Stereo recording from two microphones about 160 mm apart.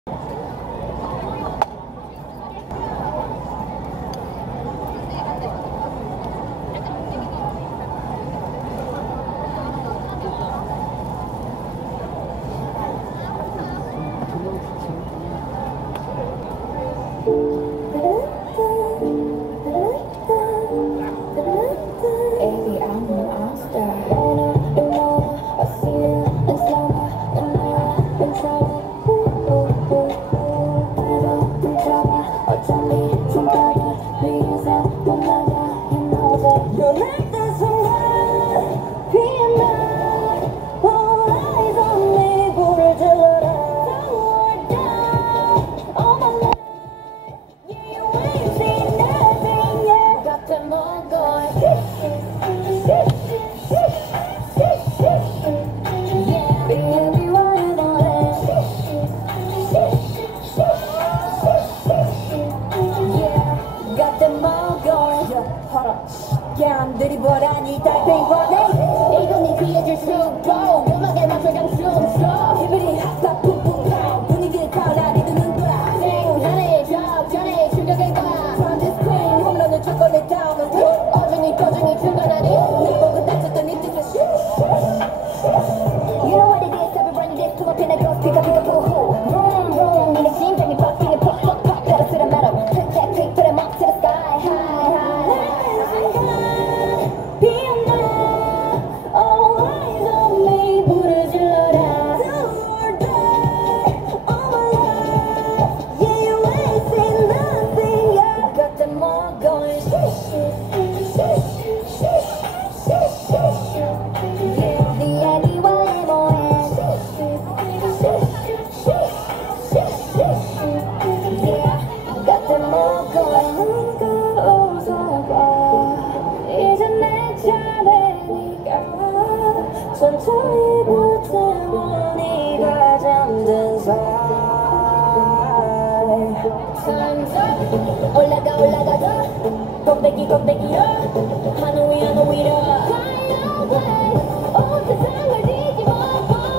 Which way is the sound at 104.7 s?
25° left (ahead or behind).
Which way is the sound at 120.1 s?
30° left (ahead or behind).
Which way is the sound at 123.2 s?
35° left (ahead or behind).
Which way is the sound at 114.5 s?
25° left (ahead or behind).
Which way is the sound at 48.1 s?
30° left (ahead or behind).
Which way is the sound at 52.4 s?
25° left (ahead or behind).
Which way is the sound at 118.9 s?
35° left (ahead or behind).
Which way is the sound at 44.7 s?
30° left (ahead or behind).